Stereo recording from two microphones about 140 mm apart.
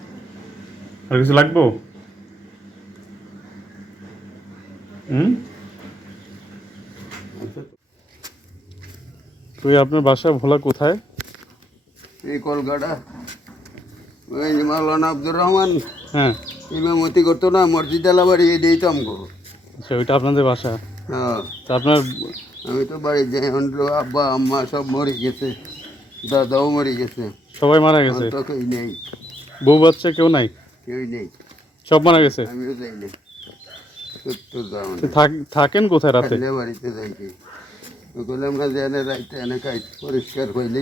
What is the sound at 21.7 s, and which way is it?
Speech, 40° left (ahead or behind).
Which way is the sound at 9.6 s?
35° left (ahead or behind).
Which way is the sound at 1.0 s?
10° left (ahead or behind).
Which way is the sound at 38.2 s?
25° left (ahead or behind).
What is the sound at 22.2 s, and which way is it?
Speech, 15° left (ahead or behind).